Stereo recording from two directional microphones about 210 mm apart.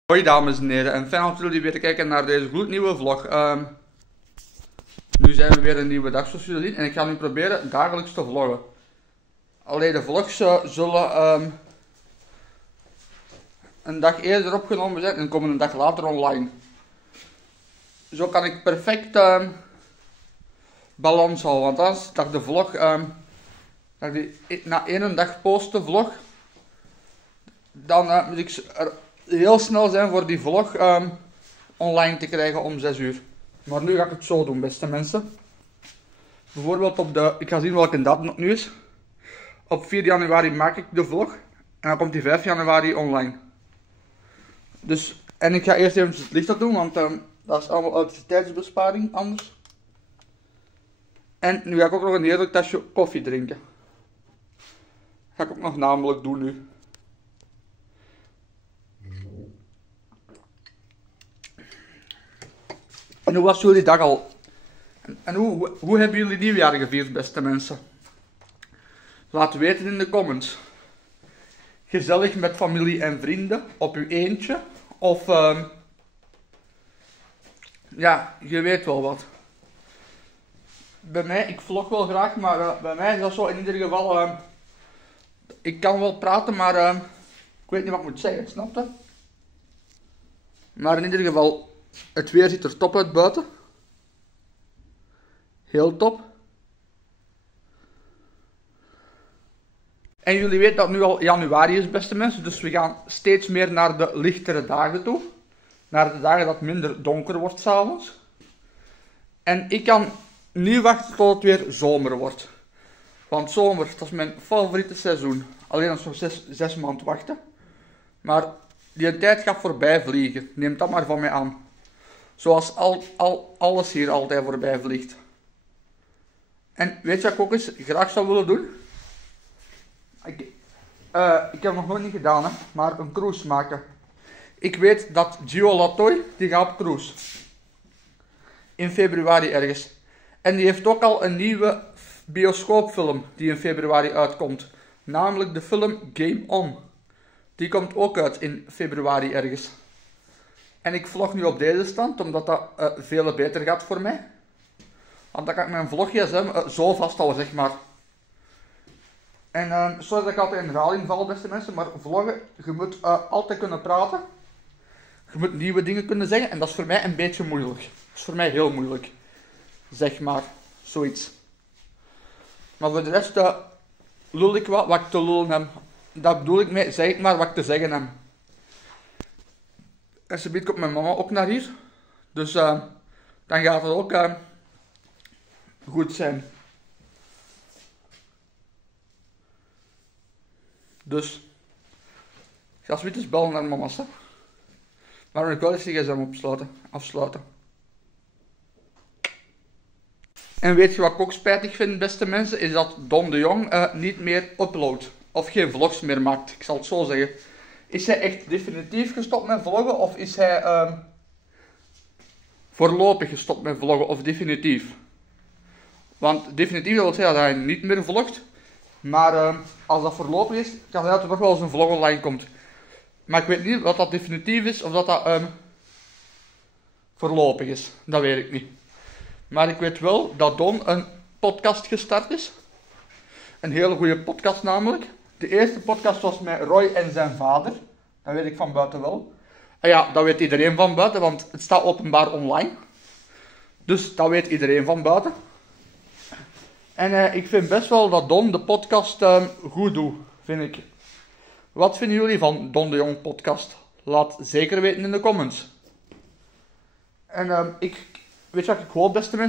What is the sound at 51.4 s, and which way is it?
A man's voice, centre (ahead or behind).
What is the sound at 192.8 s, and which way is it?
A man's voice, 5° left (ahead or behind).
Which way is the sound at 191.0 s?
5° left (ahead or behind).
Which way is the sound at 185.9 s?
Centre (ahead or behind).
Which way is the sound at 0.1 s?
Centre (ahead or behind).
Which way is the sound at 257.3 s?
5° right (ahead or behind).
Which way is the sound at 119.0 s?
5° left (ahead or behind).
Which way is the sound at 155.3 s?
10° left (ahead or behind).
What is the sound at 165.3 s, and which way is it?
A man's voice, 10° left (ahead or behind).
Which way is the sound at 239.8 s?
5° left (ahead or behind).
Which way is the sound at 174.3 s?
5° left (ahead or behind).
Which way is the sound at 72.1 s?
10° left (ahead or behind).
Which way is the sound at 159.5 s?
10° left (ahead or behind).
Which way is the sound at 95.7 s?
20° left (ahead or behind).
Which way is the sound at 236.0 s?
5° left (ahead or behind).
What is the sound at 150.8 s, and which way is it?
Speech, 10° left (ahead or behind).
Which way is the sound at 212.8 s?
5° left (ahead or behind).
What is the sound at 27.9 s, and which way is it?
A man's voice, centre (ahead or behind).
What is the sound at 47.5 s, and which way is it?
A man's voice, 10° left (ahead or behind).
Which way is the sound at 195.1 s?
5° left (ahead or behind).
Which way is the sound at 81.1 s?
5° left (ahead or behind).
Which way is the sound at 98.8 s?
20° left (ahead or behind).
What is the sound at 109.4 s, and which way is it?
A man's voice, 5° left (ahead or behind).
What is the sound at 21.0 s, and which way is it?
A man's voice, centre (ahead or behind).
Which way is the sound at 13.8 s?
Centre (ahead or behind).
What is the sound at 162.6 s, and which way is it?
A man's voice, centre (ahead or behind).